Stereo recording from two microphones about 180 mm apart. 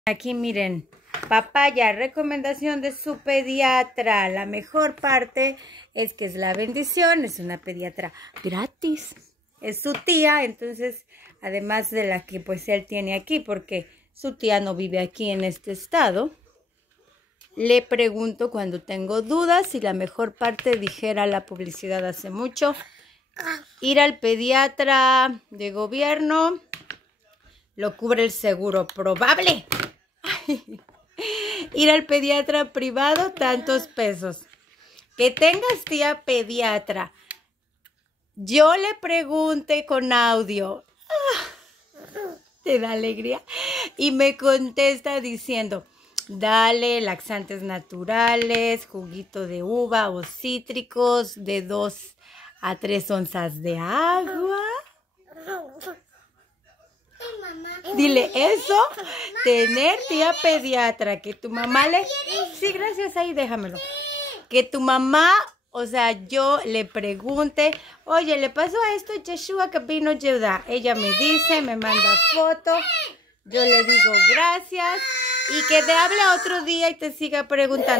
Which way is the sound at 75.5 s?
Centre (ahead or behind).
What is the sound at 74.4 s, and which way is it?
Speech, 5° left (ahead or behind).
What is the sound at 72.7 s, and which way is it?
A child's voice, 70° left (ahead or behind).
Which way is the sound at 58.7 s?
Centre (ahead or behind).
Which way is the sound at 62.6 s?
10° left (ahead or behind).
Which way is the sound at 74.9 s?
70° left (ahead or behind).